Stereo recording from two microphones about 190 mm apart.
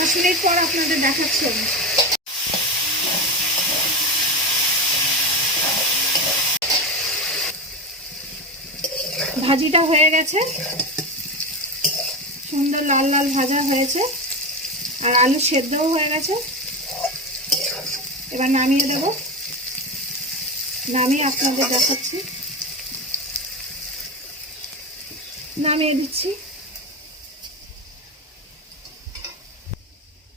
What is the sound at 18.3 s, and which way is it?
Frying, 40° right (ahead or behind).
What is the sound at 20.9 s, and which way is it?
Frying, 35° right (ahead or behind).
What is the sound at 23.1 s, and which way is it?
Frying, 5° left (ahead or behind).